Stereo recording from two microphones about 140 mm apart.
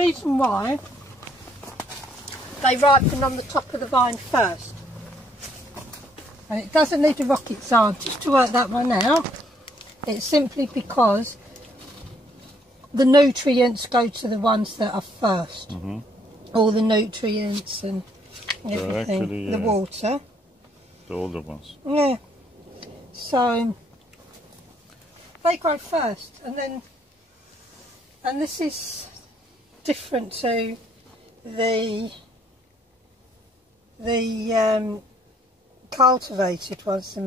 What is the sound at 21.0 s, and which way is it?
Speech, 5° right (ahead or behind).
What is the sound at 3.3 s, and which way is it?
Speech, 10° left (ahead or behind).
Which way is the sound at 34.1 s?
30° right (ahead or behind).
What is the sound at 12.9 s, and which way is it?
Speech, 30° right (ahead or behind).